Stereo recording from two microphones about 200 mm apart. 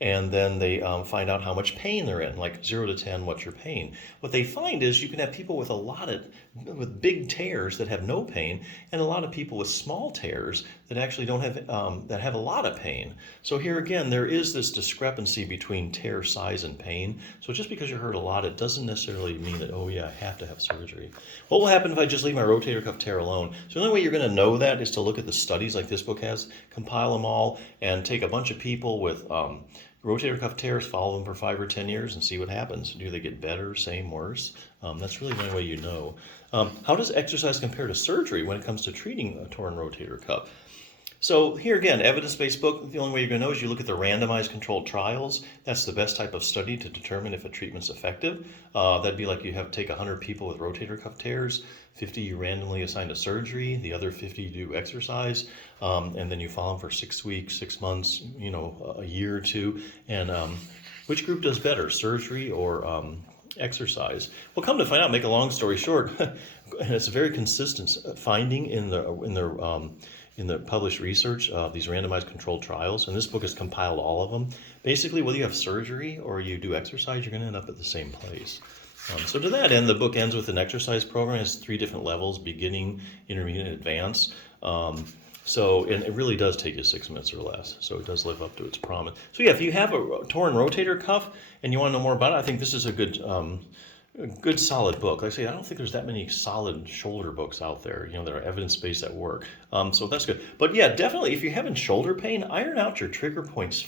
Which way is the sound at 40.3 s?
5° left (ahead or behind).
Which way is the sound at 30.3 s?
10° left (ahead or behind).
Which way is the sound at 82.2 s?
15° left (ahead or behind).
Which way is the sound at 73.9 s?
45° left (ahead or behind).